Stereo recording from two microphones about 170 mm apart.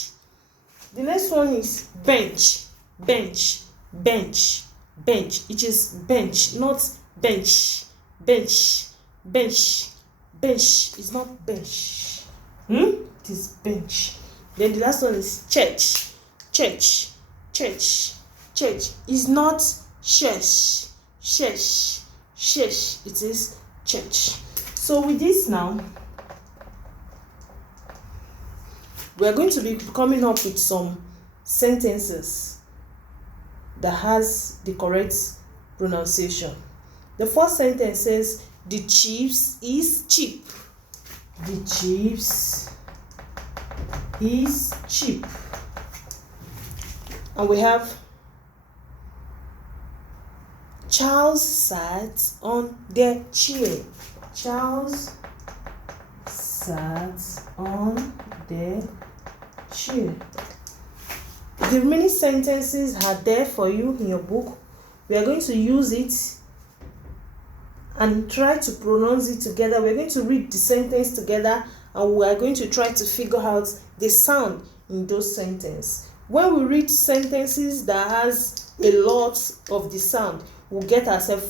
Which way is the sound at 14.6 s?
40° right (ahead or behind).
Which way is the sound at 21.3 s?
30° right (ahead or behind).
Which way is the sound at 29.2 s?
30° right (ahead or behind).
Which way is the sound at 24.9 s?
15° right (ahead or behind).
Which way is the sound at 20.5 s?
30° right (ahead or behind).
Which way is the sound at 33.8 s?
35° right (ahead or behind).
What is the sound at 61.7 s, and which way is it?
Speech, 35° right (ahead or behind).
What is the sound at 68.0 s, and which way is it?
Speech, 35° right (ahead or behind).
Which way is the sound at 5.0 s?
35° right (ahead or behind).